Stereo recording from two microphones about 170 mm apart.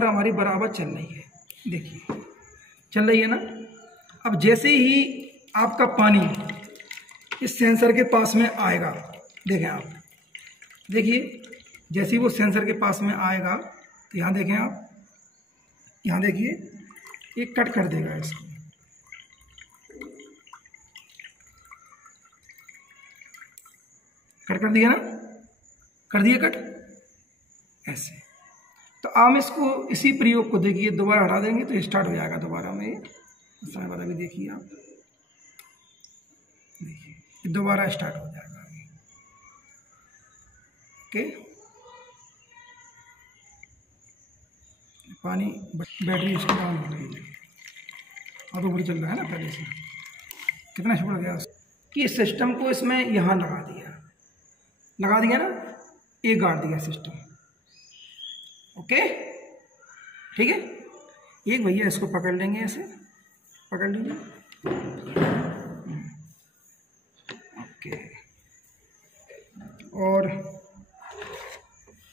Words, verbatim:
हमारी बराबर चल रही है, देखिए चल रही है ना। अब जैसे ही आपका पानी इस सेंसर के पास में आएगा, देखें आप, देखिए जैसे ही वो सेंसर के पास में आएगा तो यहाँ देखें आप, यहाँ देखिए ये कट कर देगा इसको, कट कर दिया ना, कर दिया कट ऐसे। तो आप इसको इसी प्रयोग को देखिए, दोबारा हटा देंगे तो स्टार्ट हो जाएगा दोबारा में, ये समय वाला भी देखिए आप, देखिए दोबारा स्टार्ट हो जाएगा अभी। ओके, पानी बैटरी इसकी डाउन हो गई है, और ऊपर चल रहा है ना पहले से, कितना शुक्र गया कि इस सिस्टम को इसमें यहाँ लगा दिया, लगा दिया ना, एक गाड़ दिया सिस्टम। ओके ठीक है, एक भैया इसको पकड़ लेंगे, ऐसे पकड़ लीजिए। ओके, और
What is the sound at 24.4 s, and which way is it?
A man's voice, 65° right (ahead or behind).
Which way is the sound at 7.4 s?
65° right (ahead or behind).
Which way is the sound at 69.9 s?
60° right (ahead or behind).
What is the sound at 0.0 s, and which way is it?
A man's voice, 55° right (ahead or behind).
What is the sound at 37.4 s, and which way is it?
Speech, 70° right (ahead or behind).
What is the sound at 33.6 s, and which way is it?
Speech, 80° right.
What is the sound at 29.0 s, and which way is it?
A woman's voice, 65° right (ahead or behind).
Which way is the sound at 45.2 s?
70° right (ahead or behind).